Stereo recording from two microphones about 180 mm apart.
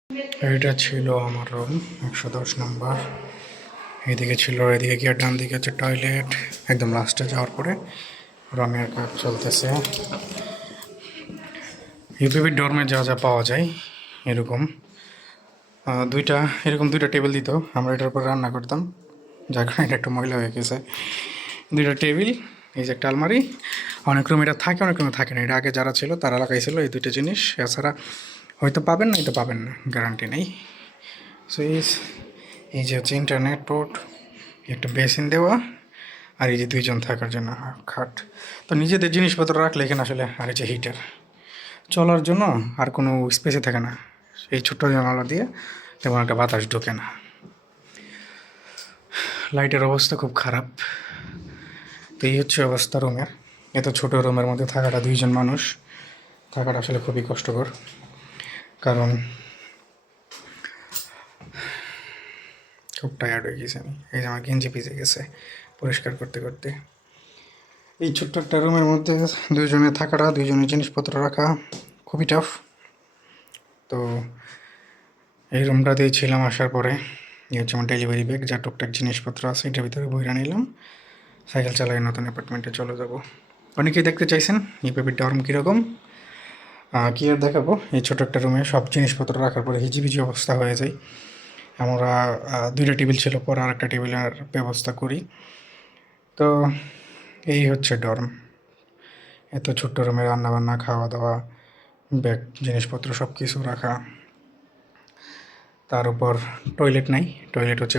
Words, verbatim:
এটা ছিল আমার রুম একশো দশ নম্বর। এদিকে ছিল, এদিকে গিয়ে ডান দিকে হচ্ছে টয়লেট। একদম লাস্টে যাওয়ার পরে রঙের কাজ চলতেছে। ইউপিবির ডর্মে যা যা পাওয়া যায় এরকম দুইটা এরকম দুইটা টেবিল দিত, আমরা এটার উপর রান্না করতাম, যার কারণে এটা একটু ময়লা হয়ে গেছে। দুইটা টেবিল, এই যে একটা আলমারি। অনেক রুম এটা থাকে, অনেক রুমে থাকে না। এটা আগে যারা ছিল তারা লাগাইছিল এই দুইটা জিনিস। এছাড়া হয়তো পাবেন না, হয়তো পাবেন না, গ্যারান্টি নেই। সো এই যে হচ্ছে ইন্টারনেট পোর্ট, একটা বেসিন দেওয়া, আর এই যে দুইজন থাকার জন্য খাট। তো নিজেদের জিনিসপত্র রাখলে এখানে আসলে, আর এই যে হিটার চলার জন্য আর কোনো স্পেসে থাকে না। এই ছোট্ট জানালা দিয়ে তেমন একটা বাতাস ঢোকে না। লাইটের অবস্থা খুব খারাপ। তো এই হচ্ছে অবস্থা রুমের। এত ছোটো রুমের মধ্যে থাকাটা, দুইজন মানুষ থাকাটা আসলে খুবই কষ্টকর। কারণ খুব টায়ার্ড হয়ে গেছি আমি। এই যে আমার গেঞ্জি ভিজে গেছে পরিষ্কার করতে করতে। এই ছোট্ট একটা রুমের মধ্যে দুইজনে থাকাটা, দুইজনের জিনিসপত্র রাখা খুবই টাফ। তো এই রুমটাতেই ছিলাম আসার পরে। এই হচ্ছে আমার ডেলিভারি ব্যাগ, যা টুকটাক জিনিসপত্র আছে এটার ভিতরে বইরা নিলাম। সাইকেল চালাই নতুন অ্যাপার্টমেন্টে চলে যাব। অনেকেই দেখতে চাইছেন ইউপিবির ডর্ম কীরকম, কী আর দেখাবো। এই ছোটো একটা রুমে সব জিনিসপত্র রাখার পরে হিজিবিজি অবস্থা হয়ে যায়। আমরা দুইটা টেবিল ছিল, পরে আর একটা টেবিলের ব্যবস্থা করি। তো এই হচ্ছে ডর্ম। এত ছোট্ট রুমে রান্নাবান্না, খাওয়া দাওয়া, ব্যাগ, জিনিসপত্র সব কিছু রাখা। তার উপর টয়লেট নাই। টয়লেট হচ্ছে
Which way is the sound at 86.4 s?
5° left (ahead or behind).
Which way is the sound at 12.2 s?
5° left (ahead or behind).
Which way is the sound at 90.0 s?
10° left (ahead or behind).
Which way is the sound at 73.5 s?
20° left (ahead or behind).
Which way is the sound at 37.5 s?
10° right (ahead or behind).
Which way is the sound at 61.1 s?
5° left (ahead or behind).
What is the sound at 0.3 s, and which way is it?
Speech, centre (ahead or behind).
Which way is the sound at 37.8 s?
10° left (ahead or behind).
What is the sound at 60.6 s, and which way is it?
Dog, 20° left (ahead or behind).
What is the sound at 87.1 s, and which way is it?
Speech, 20° right (ahead or behind).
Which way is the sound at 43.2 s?
15° left (ahead or behind).